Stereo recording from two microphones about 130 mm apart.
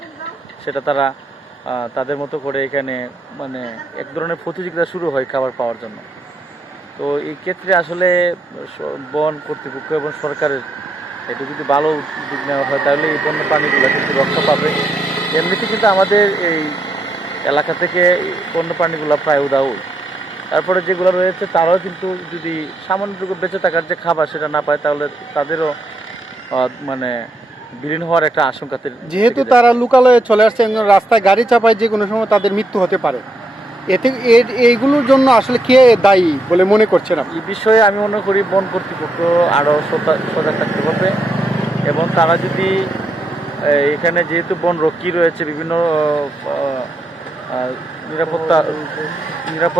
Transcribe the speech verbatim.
সেটা তারা তাদের মতো করে এখানে মানে এক ধরনের প্রতিযোগিতা শুরু হয় খাবার পাওয়ার জন্য। তো এই ক্ষেত্রে আসলে বন কর্তৃপক্ষ এবং সরকারের এটা যদি ভালো উদ্যোগ নেওয়া হয় তাহলে এই বন্য প্রাণীগুলো কিন্তু রক্ষা পাবে। এমনিতে কিন্তু আমাদের এই এলাকা থেকে বন্য প্রাণীগুলো প্রায় উধাও। তারপরে যেগুলো রয়েছে তারাও কিন্তু যদি সামান্যটুকু বেঁচে থাকার যে খাবার সেটা না পায় তাহলে তাদেরও মানে বিলীন হওয়ার একটা আশঙ্কা। যেহেতু তারা লোকালয়ে চলে আসছে, রাস্তায় গাড়ি চাপায় যে কোনো সময় তাদের মৃত্যু হতে পারে, এতে এইগুলোর জন্য আসলে কে দায়ী বলে মনে করছেন? এই বিষয়ে আমি মনে করি বন কর্তৃপক্ষ আরও সজাগ থাকতে হবে এবং তারা যদি এখানে যেহেতু বন রক্ষী রয়েছে বিভিন্ন নিরাপত্তা নিরাপত্তা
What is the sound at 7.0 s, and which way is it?
A man's voice, 40° left (ahead or behind).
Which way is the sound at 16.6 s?
30° left (ahead or behind).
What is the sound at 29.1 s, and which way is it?
Speech, 10° right (ahead or behind).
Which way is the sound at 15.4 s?
35° left (ahead or behind).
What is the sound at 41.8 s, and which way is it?
Speech, 40° left (ahead or behind).